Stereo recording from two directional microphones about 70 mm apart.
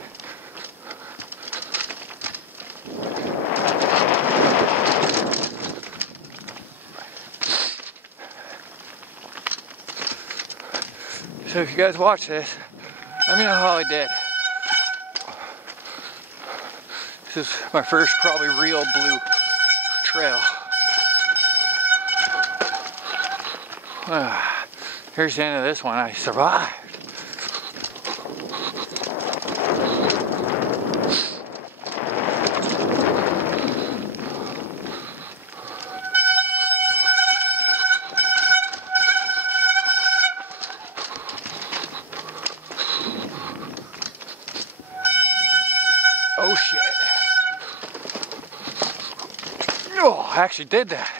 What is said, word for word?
So if you guys watch this, let me know how I did. This is my first probably real blue trail. Ah, here's the end of this one. I survived. Oh shit. Oh, I actually did that.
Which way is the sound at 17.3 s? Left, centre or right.
Right.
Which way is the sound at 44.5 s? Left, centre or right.
Right.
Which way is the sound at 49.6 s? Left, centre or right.
Right.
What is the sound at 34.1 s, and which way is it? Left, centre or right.
Clip-clop, right.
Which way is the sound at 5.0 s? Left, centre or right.
Right.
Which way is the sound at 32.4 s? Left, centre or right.
Right.